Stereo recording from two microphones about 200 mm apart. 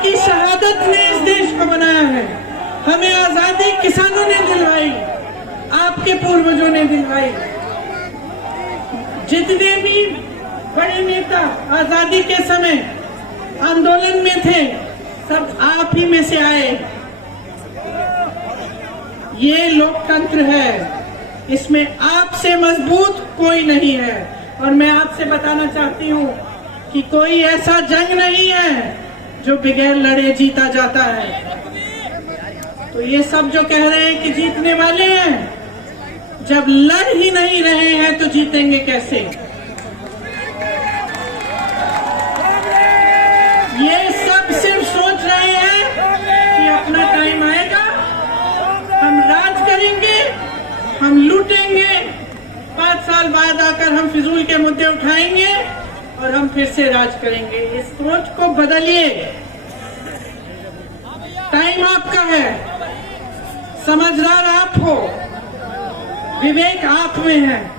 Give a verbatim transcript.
की शहादत ने इस देश को बनाया है। हमें आजादी किसानों ने दिलवाई, आपके पूर्वजों ने दिलवाई। जितने भी बड़े नेता आजादी के समय आंदोलन में थे, सब आप ही में से आए। ये लोकतंत्र है, इसमें आपसे मजबूत कोई नहीं है। और मैं आपसे बताना चाहती हूँ कि कोई ऐसा जंग नहीं है जो बगैर लड़े जीता जाता है। तो ये सब जो कह रहे हैं कि जीतने वाले हैं, जब लड़ ही नहीं रहे हैं तो जीतेंगे कैसे? ये सब सिर्फ सोच रहे हैं कि अपना टाइम आएगा, हम राज करेंगे, हम लूटेंगे, पांच साल बाद आकर हम फिजूल के मुद्दे उठाएंगे और हम फिर से राज करेंगे। इस सोच को बदलिए। टाइम आपका है, समझदार आप हो, विवेक आप में है।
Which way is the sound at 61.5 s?
85° left.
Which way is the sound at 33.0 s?
85° left.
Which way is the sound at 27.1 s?
90° left.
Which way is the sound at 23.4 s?
90° left.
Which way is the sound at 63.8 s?
90° left.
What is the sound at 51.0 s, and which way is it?
A man's voice, 90° left.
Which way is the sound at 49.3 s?
90° left.